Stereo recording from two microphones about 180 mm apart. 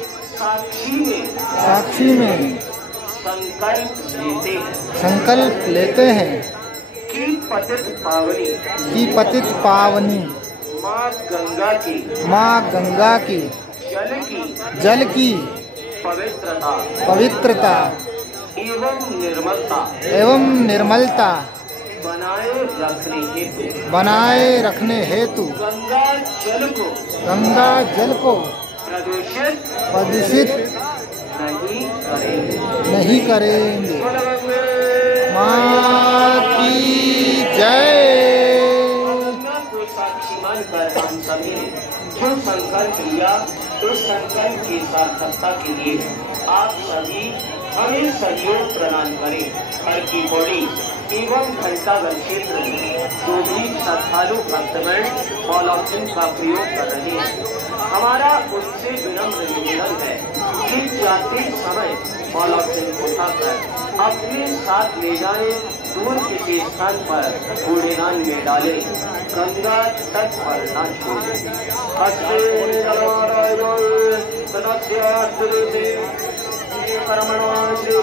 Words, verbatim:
साक्षी में साक्षी में संकल्प लेते संकल्प लेते हैं कि पतित पावनी की पतित पावनी माँ गंगा की माँ गंगा की जल की जल की पवित्रता पवित्रता एवं निर्मलता एवं निर्मलता बनाए रखने हेतु बनाए रखने हेतु गंगा जल को गंगा जल को प्रदूषित प्रदूषित नहीं करेंगे नहीं करेंगे। माँ की जय। गंगा को साक्षी मानकर हम सभी जो संकल्प लिया तो संकल्प की सार्थकता के लिए आप सभी हमें सहयोग प्रदान करें। हर की पौड़ी एवं घंटाघर क्षेत्र में जो भी श्रद्धालु भक्तगण पॉलीथीन का प्रयोग कर रहे हैं, हमारा उनसे विनम्र निवेदन है कि जाते समय पॉलीथीन उठाकर अपने साथ ले जाए, दूर किसी स्थान पर कूड़ेदान में डाले, गंगा तट पर न छोड़े।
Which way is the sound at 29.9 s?
20° left (ahead or behind).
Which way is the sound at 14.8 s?
10° left (ahead or behind).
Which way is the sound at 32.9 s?
30° left (ahead or behind).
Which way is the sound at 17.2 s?
5° left (ahead or behind).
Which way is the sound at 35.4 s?
5° left (ahead or behind).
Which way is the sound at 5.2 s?
5° left (ahead or behind).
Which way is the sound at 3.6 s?
10° right (ahead or behind).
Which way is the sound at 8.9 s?
5° left (ahead or behind).